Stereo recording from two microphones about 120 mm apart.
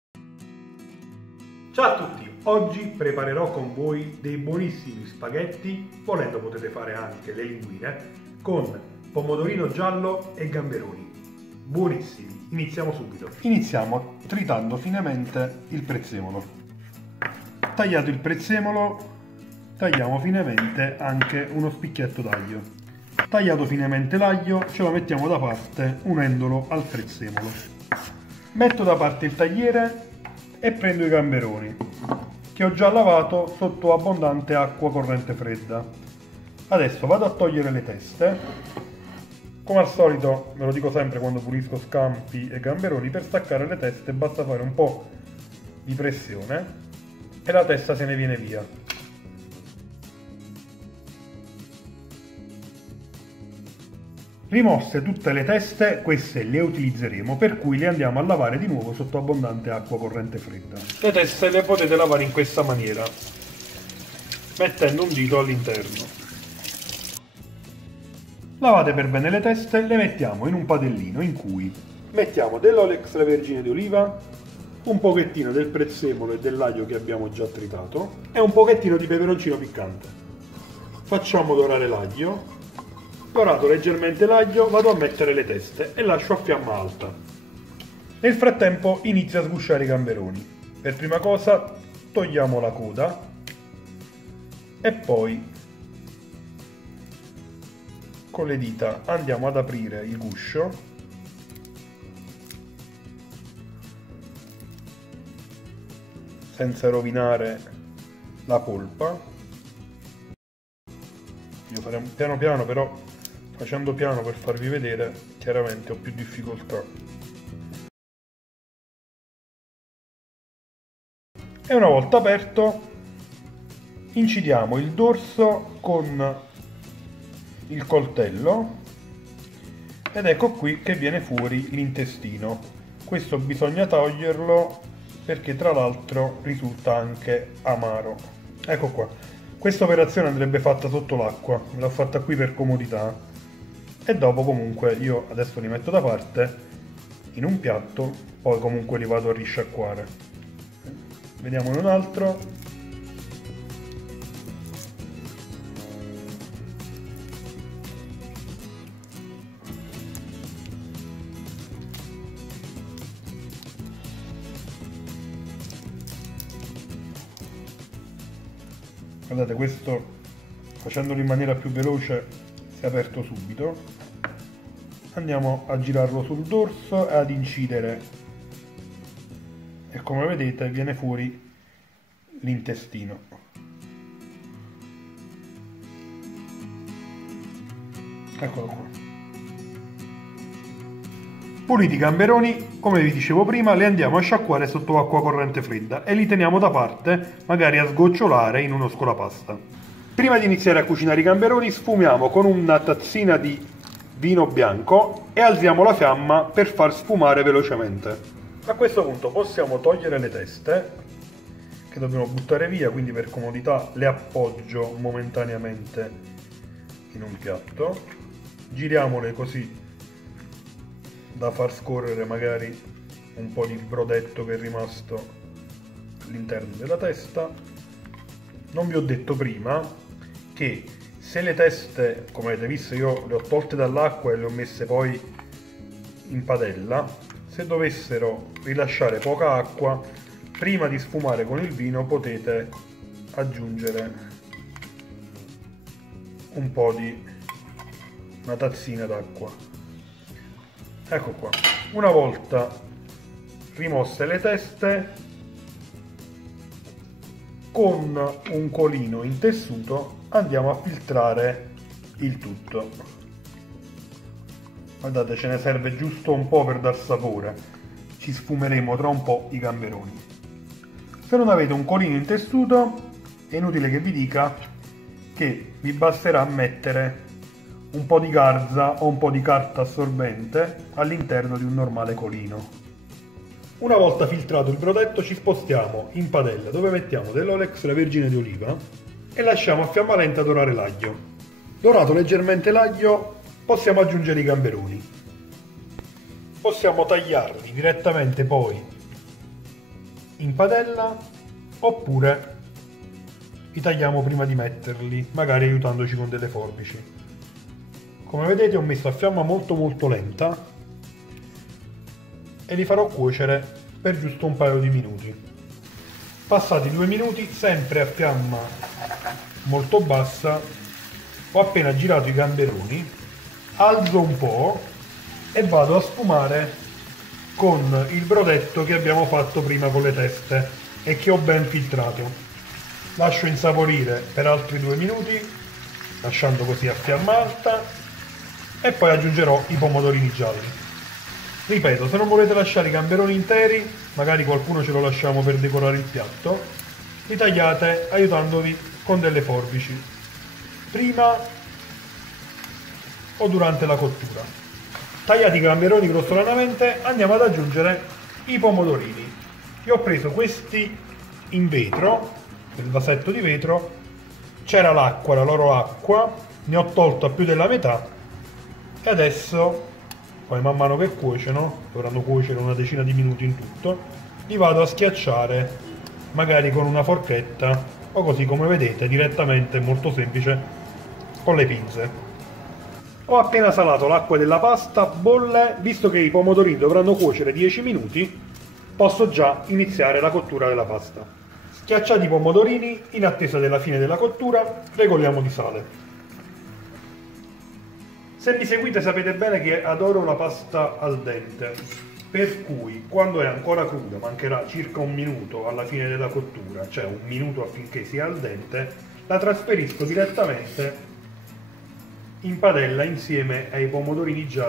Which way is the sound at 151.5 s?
Centre (ahead or behind).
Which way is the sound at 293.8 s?
75° left (ahead or behind).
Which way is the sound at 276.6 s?
20° left (ahead or behind).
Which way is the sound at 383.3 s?
35° right (ahead or behind).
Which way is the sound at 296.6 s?
65° left (ahead or behind).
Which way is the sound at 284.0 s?
90° left.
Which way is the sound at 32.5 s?
15° left (ahead or behind).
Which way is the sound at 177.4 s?
15° left (ahead or behind).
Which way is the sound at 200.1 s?
10° left (ahead or behind).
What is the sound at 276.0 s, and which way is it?
A man's voice, 15° left (ahead or behind).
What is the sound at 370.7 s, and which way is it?
A man's voice, 65° left (ahead or behind).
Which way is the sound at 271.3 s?
20° left (ahead or behind).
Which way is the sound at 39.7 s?
5° left (ahead or behind).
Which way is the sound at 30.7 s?
Centre (ahead or behind).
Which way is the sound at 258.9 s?
25° left (ahead or behind).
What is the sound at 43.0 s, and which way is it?
Speech, 20° left (ahead or behind).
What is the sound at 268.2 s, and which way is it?
Speech, 25° left (ahead or behind).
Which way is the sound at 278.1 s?
20° left (ahead or behind).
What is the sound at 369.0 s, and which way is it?
Speech, 55° left (ahead or behind).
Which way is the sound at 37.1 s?
5° left (ahead or behind).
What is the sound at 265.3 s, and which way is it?
A man's voice, 30° left (ahead or behind).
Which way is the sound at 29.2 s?
15° left (ahead or behind).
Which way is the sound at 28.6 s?
Centre (ahead or behind).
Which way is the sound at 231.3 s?
Centre (ahead or behind).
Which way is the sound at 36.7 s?
15° left (ahead or behind).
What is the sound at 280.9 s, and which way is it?
Speech, 25° left (ahead or behind).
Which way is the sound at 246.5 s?
Centre (ahead or behind).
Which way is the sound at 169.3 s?
15° left (ahead or behind).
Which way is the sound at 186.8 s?
Centre (ahead or behind).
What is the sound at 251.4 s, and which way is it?
Speech, centre (ahead or behind).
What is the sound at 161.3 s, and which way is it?
Music, centre (ahead or behind).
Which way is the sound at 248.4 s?
Centre (ahead or behind).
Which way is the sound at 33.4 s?
Centre (ahead or behind).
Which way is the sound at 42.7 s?
Centre (ahead or behind).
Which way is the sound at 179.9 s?
10° left (ahead or behind).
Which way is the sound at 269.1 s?
Centre (ahead or behind).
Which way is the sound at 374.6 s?
60° left (ahead or behind).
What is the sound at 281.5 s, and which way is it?
Speech, centre (ahead or behind).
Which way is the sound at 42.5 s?
20° left (ahead or behind).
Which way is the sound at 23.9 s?
15° left (ahead or behind).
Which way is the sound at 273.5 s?
25° left (ahead or behind).